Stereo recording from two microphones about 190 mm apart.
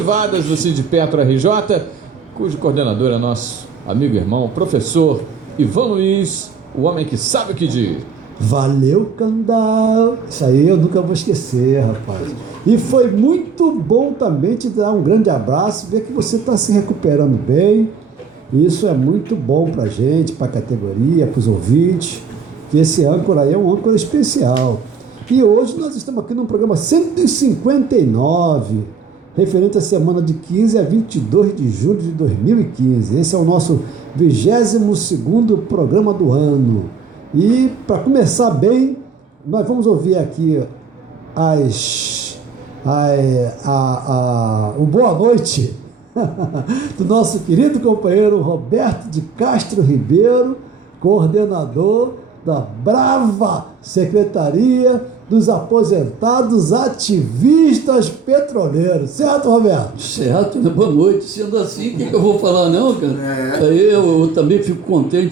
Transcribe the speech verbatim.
Privadas do Sindipetro R J, cujo coordenador é nosso amigo e irmão, professor Ivan Luiz, o homem que sabe o que diz. Valeu, Candal. Isso aí eu nunca vou esquecer, rapaz. E foi muito bom também te dar um grande abraço, ver que você está se recuperando bem. Isso é muito bom pra gente, pra categoria, pros ouvintes, que esse âncora aí é um âncora especial. E hoje nós estamos aqui no programa cento e cinquenta e nove, referente à semana de quinze a vinte e dois de julho de dois mil e quinze. Esse é o nosso vigésimo segundo programa do ano. E para começar bem, nós vamos ouvir aqui as, a, a, a, o boa noite do nosso querido companheiro Roberto de Castro Ribeiro, coordenador da brava Secretaria dos Aposentados Ativistas Petroleiros. Certo, Roberto? Certo, boa noite. Sendo assim, o que, que eu vou falar não, cara? É. Aí eu, eu também fico contente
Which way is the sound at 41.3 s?
40° right (ahead or behind).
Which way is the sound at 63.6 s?
40° right (ahead or behind).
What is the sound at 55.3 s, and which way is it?
A man's voice, 40° right (ahead or behind).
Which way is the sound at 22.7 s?
40° right (ahead or behind).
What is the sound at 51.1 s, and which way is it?
A man's voice, 40° right (ahead or behind).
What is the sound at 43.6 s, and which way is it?
A man's voice, 40° right (ahead or behind).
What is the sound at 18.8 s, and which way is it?
A man's voice, 35° right (ahead or behind).